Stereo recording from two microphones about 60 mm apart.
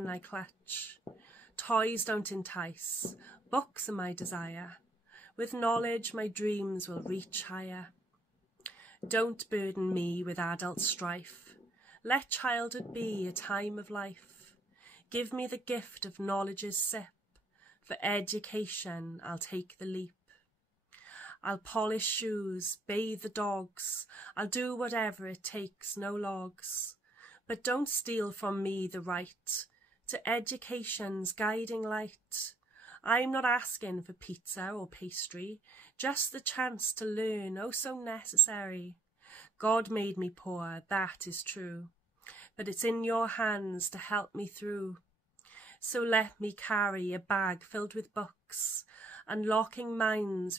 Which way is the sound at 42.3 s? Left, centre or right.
Left.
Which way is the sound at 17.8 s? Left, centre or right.
Left.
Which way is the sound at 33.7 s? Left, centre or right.
Left.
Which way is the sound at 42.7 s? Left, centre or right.
Left.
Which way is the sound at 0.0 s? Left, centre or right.
Left.